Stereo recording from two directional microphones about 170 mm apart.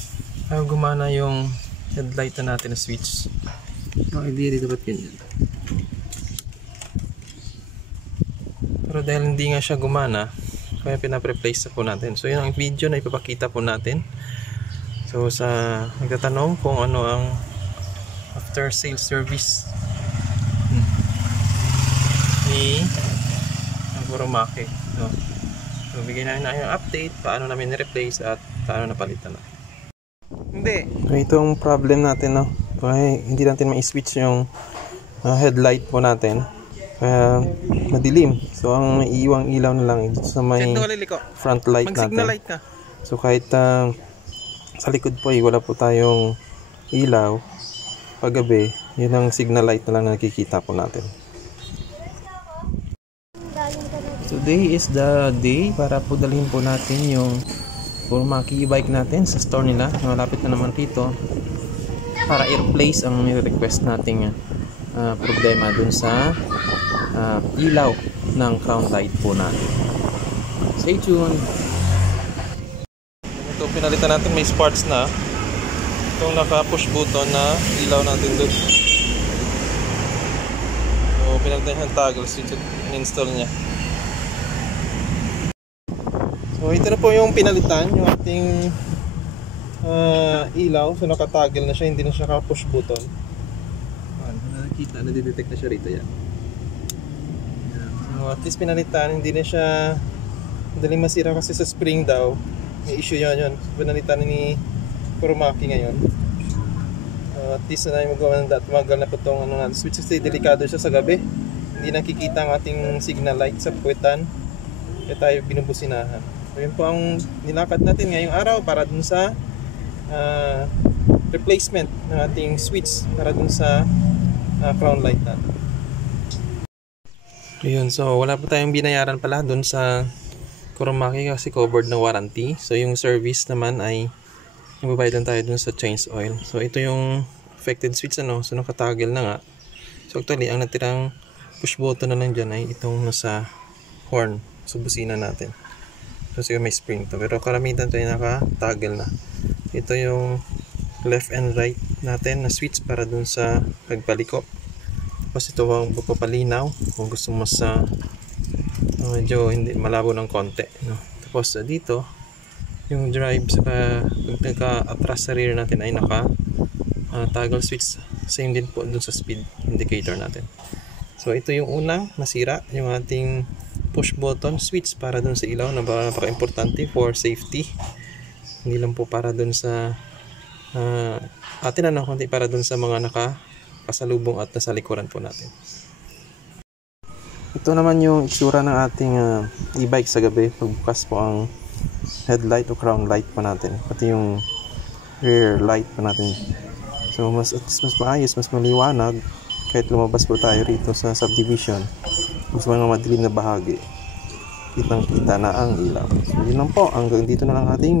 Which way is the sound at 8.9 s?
Centre (ahead or behind).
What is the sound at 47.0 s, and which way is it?
Speech, 15° left (ahead or behind).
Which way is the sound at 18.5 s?
5° left (ahead or behind).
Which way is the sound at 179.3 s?
5° left (ahead or behind).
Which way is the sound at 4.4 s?
Centre (ahead or behind).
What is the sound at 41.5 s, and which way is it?
Speech, 20° left (ahead or behind).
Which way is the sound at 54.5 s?
10° left (ahead or behind).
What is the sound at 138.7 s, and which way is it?
Speech, centre (ahead or behind).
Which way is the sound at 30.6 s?
15° left (ahead or behind).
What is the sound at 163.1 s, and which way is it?
Speech, centre (ahead or behind).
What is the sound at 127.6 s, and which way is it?
Speech, centre (ahead or behind).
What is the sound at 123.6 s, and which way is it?
Speech, 30° left (ahead or behind).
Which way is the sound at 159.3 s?
5° right (ahead or behind).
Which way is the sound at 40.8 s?
5° left (ahead or behind).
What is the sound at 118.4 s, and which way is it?
Speech, 30° left (ahead or behind).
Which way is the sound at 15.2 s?
10° left (ahead or behind).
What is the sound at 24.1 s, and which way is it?
Speech, 5° left (ahead or behind).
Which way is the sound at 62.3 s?
20° left (ahead or behind).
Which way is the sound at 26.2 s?
5° left (ahead or behind).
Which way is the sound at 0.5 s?
5° right (ahead or behind).